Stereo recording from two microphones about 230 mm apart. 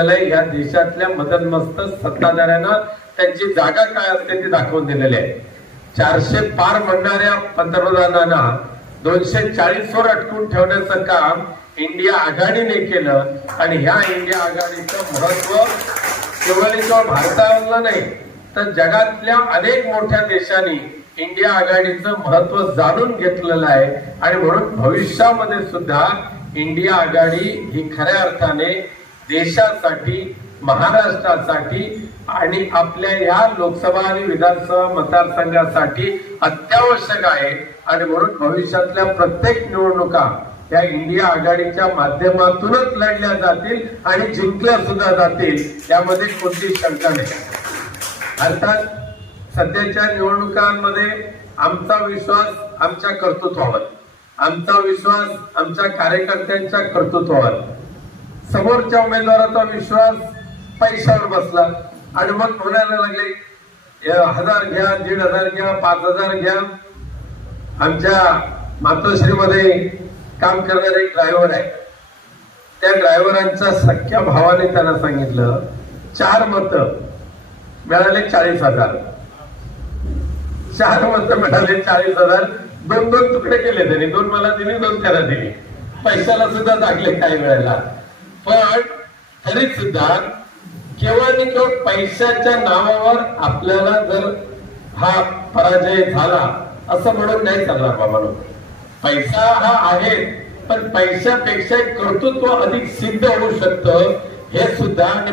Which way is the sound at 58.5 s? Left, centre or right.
Centre.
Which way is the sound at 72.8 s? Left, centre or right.
Centre.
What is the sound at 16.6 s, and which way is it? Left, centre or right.
A man's voice, centre.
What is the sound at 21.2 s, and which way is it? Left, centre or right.
A man's voice, centre.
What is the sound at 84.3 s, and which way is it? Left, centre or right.
A man's voice, left.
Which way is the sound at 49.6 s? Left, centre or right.
Centre.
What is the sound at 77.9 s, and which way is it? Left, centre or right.
A man's voice, centre.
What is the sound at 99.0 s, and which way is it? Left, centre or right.
Speech, left.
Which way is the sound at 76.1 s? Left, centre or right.
Centre.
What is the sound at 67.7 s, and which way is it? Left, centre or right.
A man's voice, centre.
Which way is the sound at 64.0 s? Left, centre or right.
Centre.